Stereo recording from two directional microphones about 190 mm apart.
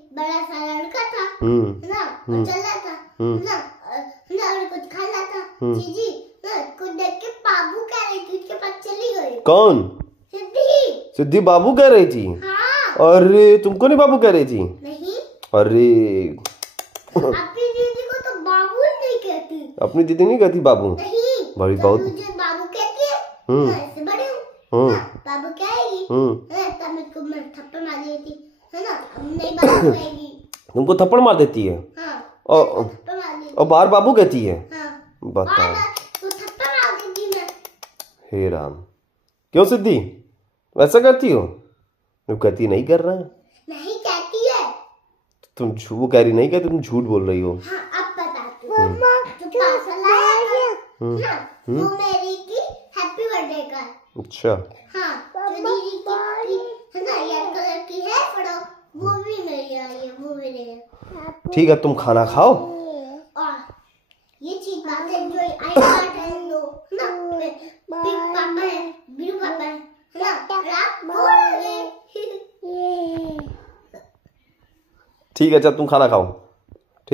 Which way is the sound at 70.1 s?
25° left (ahead or behind).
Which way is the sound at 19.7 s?
25° left (ahead or behind).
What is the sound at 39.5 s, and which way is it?
Speech, 25° left (ahead or behind).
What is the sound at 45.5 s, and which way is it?
Speech, 25° left (ahead or behind).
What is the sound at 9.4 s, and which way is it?
Speech, 20° left (ahead or behind).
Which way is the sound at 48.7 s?
25° left (ahead or behind).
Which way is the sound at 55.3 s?
30° left (ahead or behind).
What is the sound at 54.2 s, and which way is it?
Speech, 25° left (ahead or behind).